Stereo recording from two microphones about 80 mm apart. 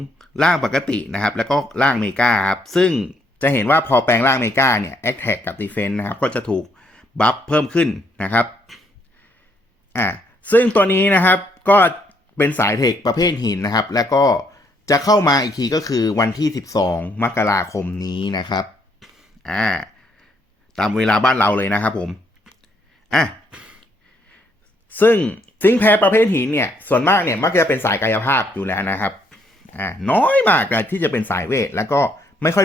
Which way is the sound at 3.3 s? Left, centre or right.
Left.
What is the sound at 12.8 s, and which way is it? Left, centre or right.
Speech, left.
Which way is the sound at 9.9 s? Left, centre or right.
Left.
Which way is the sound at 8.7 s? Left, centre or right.
Centre.